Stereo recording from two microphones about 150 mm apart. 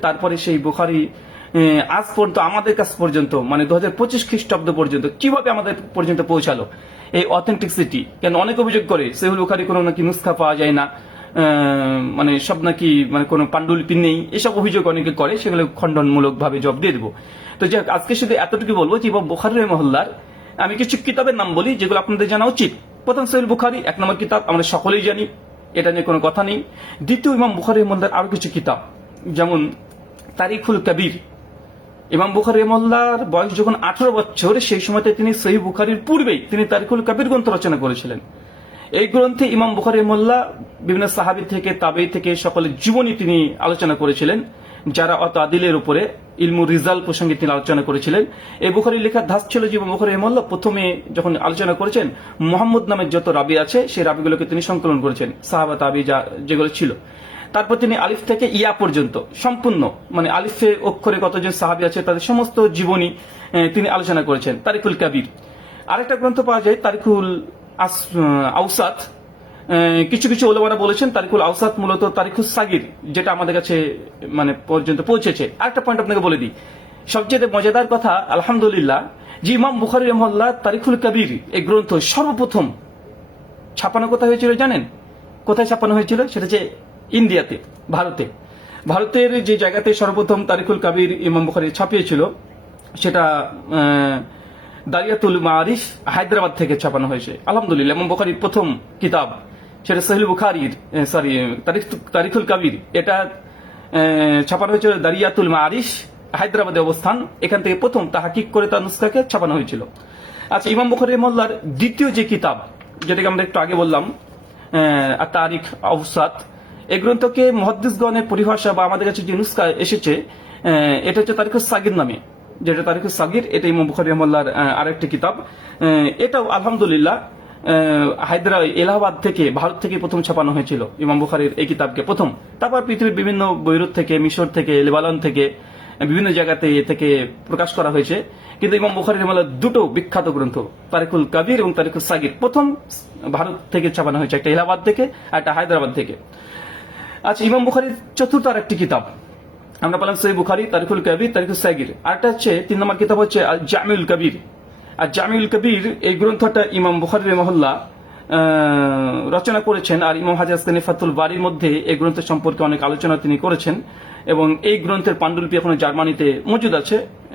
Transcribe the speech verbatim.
তারপরে সেই বুখারী আজ পর্যন্ত আমাদের কাছ পর্যন্ত মানে দু হাজার পঁচিশ খ্রিস্টাব্দ পর্যন্ত কিভাবে আমাদের পর্যন্ত পৌঁছালো এই অথেন্টিসিটি? কেন অনেক অভিযোগ করে সহিহ বুখারী কোনো নাকি নুসখা পাওয়া যায় না, মানে সব নাকি মানে কোনো পাণ্ডুলিপি নেই, এসব অভিযোগ অনেকে করে, সেগুলো খণ্ডনমূলক ভাবে জবাব দিয়ে দেবো। তো যাই হোক, আজকে শুধু এতটুকু বলবো যে ইমাম বুখারী রাহিমাহুল্লাহর আমি কিছু কিতাবের নাম বলি যেগুলো আপনাদের জানা উচিত। প্রথম সহিহ বুখারী এক নম্বর কিতাব, আমরা সকলেই জানি, এটা নিয়ে কোনো কথা নেই। দ্বিতীয়, ইমাম বুখারী রাহিমাহুল্লাহর আরো কিছু কিতাব, যেমন তারিখুল কবির। ইমাম বুখারী রাহিমাহুল্লাহর বয়স যখন আঠারো বছর, সেই সময়তে তিনি সহিহ বুখারীর পূর্বেই তিনি তারিখুল কবির গ্রন্থ রচনা করেছিলেন। এই গ্রন্থে ইমাম বুখারী রাহিমাহুল্লাহ বিভিন্ন সাহাবী থেকে তাবেঈ থেকে সকলের জীবনী তিনি আলোচনা করেছিলেন, যারা অত আদিলের উপরে ইলমু রিজাল প্রসঙ্গে তিনি আলোচনা করেছিলেন। এই বুখারীর লেখার ধাঁচ ছিল যে ইমাম বুখারী রাহিমাহুল্লাহ প্রথমে যখন আলোচনা করেছেন মুহাম্মদ নামের যত রাবি আছে সেই রাবিগুলোকে তিনি সংকলন করেছেন, সাহাবা তাবেঈ যেগুলো ছিল। তারপর তিনি আলিফ থেকে ইয়া পর্যন্ত সম্পূর্ণ মানে আলিফের অক্ষরে কতজন সাহাবী আছে তাদের সমস্ত জীবনী তিনি আলোচনা করেছেন, তারিকুল কবির। আরেকটা গ্রন্থ পাওয়া যায় তারিকুল আওসাত। কিছু কিছু ওলামারা বলেছেন তারিকুল আওসাত মূলত তারিকুল সাগির, যেটা আমাদের কাছে মানে পর্যন্ত পৌঁছেছে। আরেকটা পয়েন্ট আপনাকে বলে দিই, সবচেয়ে মজাদার কথা আলহামদুলিল্লাহ যে ইমাম বুখারী রাহিমাহুল্লাহ তারিকুল কবির এই গ্রন্থ সর্বপ্রথম ছাপানো কোথায় হয়েছিল জানেন? কোথায় ছাপানো হয়েছিল? সেটা হচ্ছে ইন্ডিয়াতে, ভারতে। ভারতের যে জায়গাতে সর্বপ্রথম তারিকুল কবির ইমাম বুখারী ছাপিয়েছিল সেটা দারিয়াতুল মাআরিফ হায়দ্রাবাদ থেকে ছাপানো হয়েছে। আলহামদুলিল্লাহ ইমাম বুখারীর প্রথম কিতাব সেটা সহিহ বুখারীর সরি তারিকুল কবির, এটা ছাপানো হয়েছিল দারিয়াতুল মাআরিফ হায়দ্রাবাদে অবস্থান, এখান থেকে প্রথম তাহকিক করে তার নুসখাকে ছাপানো হয়েছিল। আচ্ছা, ইমাম বুখারী রাহিমাহুল্লাহর দ্বিতীয় যে কিতাব যেটাকে আমরা একটু আগে বললাম তারিখ আওসাত, এই গ্রন্থকে মুহাদ্দিসগণের পরিভাষা বা আমাদের কাছে যে নুসখা এসেছে এটা হচ্ছে তারিকুস সাগির নামে, যেটা তারিকুস সাগির, এটা ইমাম বুখারী রাহিমাহুল্লাহর আরেকটি কিতাব। এটাও আলহামদুলিল্লাহ হায়দ্রাবাদ এলাহাবাদ থেকে ভারত থেকে প্রথম ছাপানো হয়েছিল ইমাম বুখারীর এই কিতাবকে প্রথম। তারপর পৃথিবীর বিভিন্ন বৈরুত থেকে, মিশর থেকে, লেবানন থেকে, বিভিন্ন জায়গাতে থেকে প্রকাশ করা হয়েছে। কিন্তু ইমাম বুখারী রাহিমাহুল্লাহর দুটো বিখ্যাত গ্রন্থ তারিকুল কবির এবং তারিকুল সাগির প্রথম ভারত থেকে ছাপানো হয়েছে, একটা এলাহাবাদ থেকে আর একটা হায়দ্রাবাদ থেকে। আচ্ছা, ইমাম বুখারীর চতুর্থ আর একটি কিতাব আমরা বললাম সহিহ বুখারী, তারিকুল কবির, তারিকুল সাগির। আরেকটা হচ্ছে তিন নম্বর কিতাব হচ্ছে আল জামিউল কবির। আর জামিউল কবির এই গ্রন্থটা ইমাম বুখারী রাহিমাহুল্লাহ রচনা করেছেন, আর ইমাম হাজার আসকালানী ফাতুল বারীর মধ্যে এই গ্রন্থ সম্পর্কে অনেক আলোচনা তিনি করেছেন এবং এই গ্রন্থের পাণ্ডুলিপি এখনো জার্মানিতে মজুদ আছে।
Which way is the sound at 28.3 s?
30° left (ahead or behind).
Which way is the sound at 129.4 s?
Centre (ahead or behind).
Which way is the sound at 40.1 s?
35° left (ahead or behind).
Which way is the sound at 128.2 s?
30° left (ahead or behind).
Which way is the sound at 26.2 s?
35° left (ahead or behind).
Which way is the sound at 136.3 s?
35° left (ahead or behind).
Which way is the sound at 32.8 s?
30° left (ahead or behind).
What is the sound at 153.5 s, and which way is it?
Speech, 30° left (ahead or behind).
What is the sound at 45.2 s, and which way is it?
Speech, 30° left (ahead or behind).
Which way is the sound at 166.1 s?
35° left (ahead or behind).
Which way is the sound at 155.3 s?
30° left (ahead or behind).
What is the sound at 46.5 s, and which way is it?
Speech, 5° left (ahead or behind).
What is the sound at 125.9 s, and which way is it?
Speech, 35° left (ahead or behind).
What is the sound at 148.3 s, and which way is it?
Speech, 30° left (ahead or behind).